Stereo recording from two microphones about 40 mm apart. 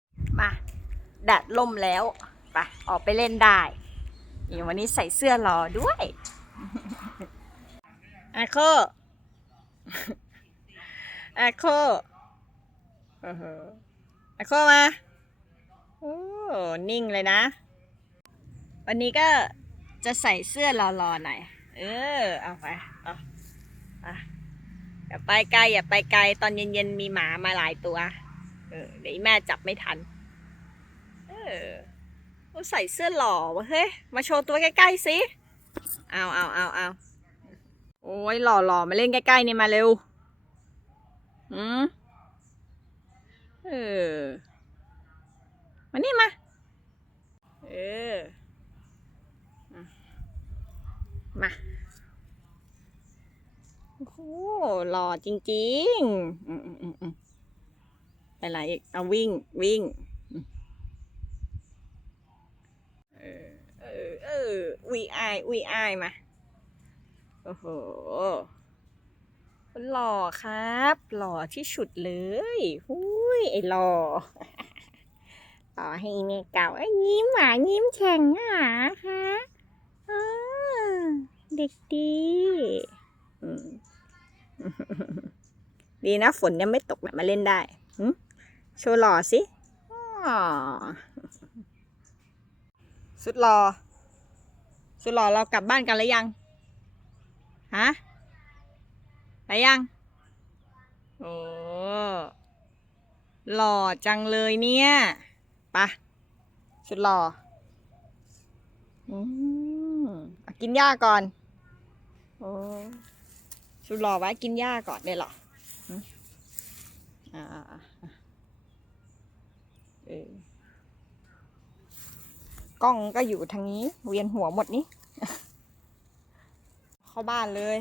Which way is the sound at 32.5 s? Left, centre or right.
Centre.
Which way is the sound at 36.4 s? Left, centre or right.
Centre.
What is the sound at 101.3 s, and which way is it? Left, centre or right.
Mantra, centre.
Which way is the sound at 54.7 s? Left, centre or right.
Centre.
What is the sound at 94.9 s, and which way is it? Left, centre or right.
Speech, left.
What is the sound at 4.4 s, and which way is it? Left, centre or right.
Speech, centre.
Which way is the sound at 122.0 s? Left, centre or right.
Centre.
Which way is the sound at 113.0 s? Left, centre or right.
Centre.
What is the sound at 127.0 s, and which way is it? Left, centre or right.
Speech, centre.